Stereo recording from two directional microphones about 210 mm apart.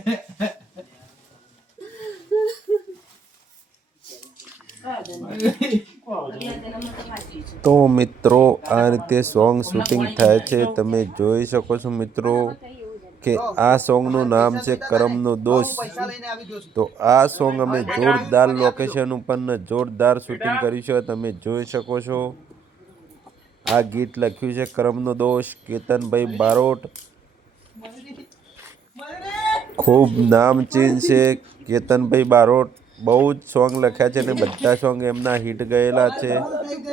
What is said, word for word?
તો મિત્રો આ રીતે સોંગ શૂટિંગ થાય છે. તમે જોઈ શકો છો મિત્રો કે આ સોંગનું નામ છે કરમનો દોષ. તો આ સોંગ અમે જોરદાર લોકેશન ઉપર જોરદાર શૂટિંગ કર્યું છે. તમે જોઈ શકો છો આ ગીત લખ્યું છે કરમનો દોષ કેતનભાઈ બારોટ. ખૂબ નામચીન છે કેતનભાઈ બારોટ. બહુ જ સોંગ લખ્યા છે અને બધા સોંગ એમના હિટ ગયેલા છે.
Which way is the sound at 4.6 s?
40° left (ahead or behind).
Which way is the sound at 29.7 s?
10° right (ahead or behind).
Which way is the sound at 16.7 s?
15° right (ahead or behind).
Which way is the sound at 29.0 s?
5° left (ahead or behind).